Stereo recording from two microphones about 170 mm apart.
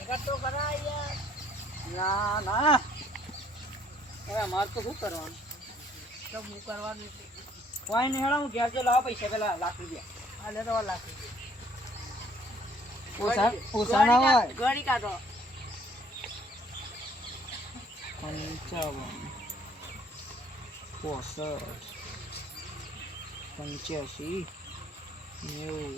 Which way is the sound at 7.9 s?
25° left (ahead or behind).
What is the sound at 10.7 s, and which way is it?
Speech, 5° left (ahead or behind).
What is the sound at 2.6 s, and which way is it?
Speech, 30° left (ahead or behind).